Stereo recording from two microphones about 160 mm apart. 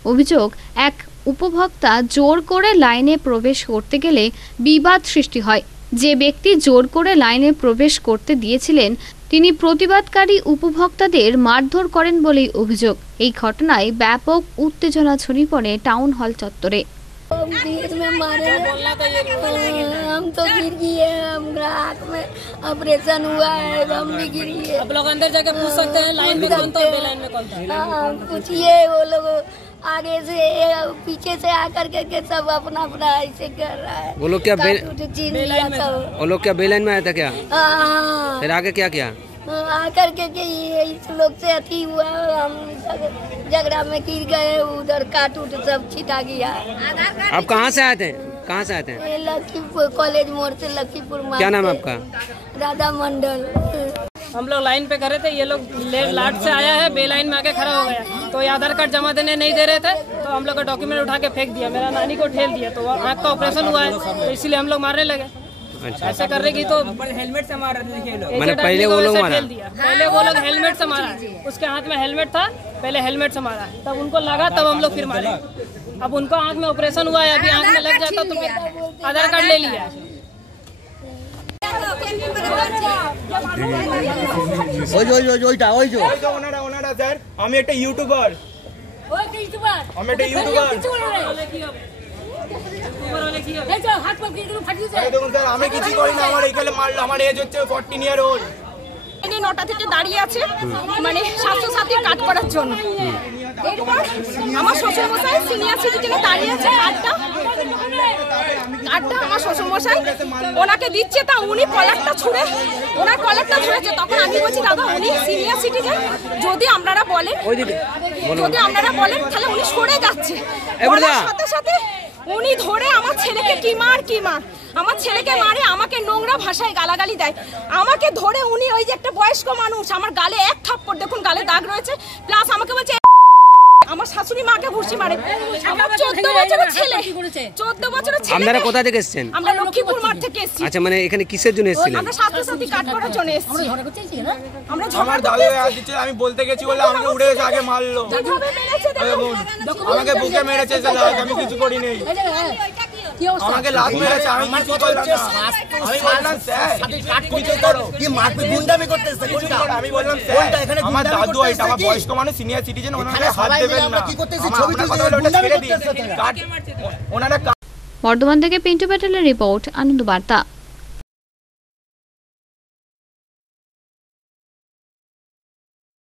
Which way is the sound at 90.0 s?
50° left (ahead or behind).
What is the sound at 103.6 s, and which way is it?
A man's voice, 15° right (ahead or behind).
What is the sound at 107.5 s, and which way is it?
Speech, 50° right (ahead or behind).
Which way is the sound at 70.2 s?
Centre (ahead or behind).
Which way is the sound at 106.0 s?
Centre (ahead or behind).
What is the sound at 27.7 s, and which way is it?
Speech, centre (ahead or behind).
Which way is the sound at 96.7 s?
5° right (ahead or behind).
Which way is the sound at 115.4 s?
10° right (ahead or behind).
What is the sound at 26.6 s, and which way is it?
A woman's voice, 35° right (ahead or behind).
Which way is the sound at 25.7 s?
30° right (ahead or behind).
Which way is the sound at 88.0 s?
55° left (ahead or behind).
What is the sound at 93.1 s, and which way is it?
Speech, 10° left (ahead or behind).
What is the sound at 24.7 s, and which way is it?
A woman's voice, 35° right (ahead or behind).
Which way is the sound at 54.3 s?
5° right (ahead or behind).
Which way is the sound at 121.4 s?
15° right (ahead or behind).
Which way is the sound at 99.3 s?
10° right (ahead or behind).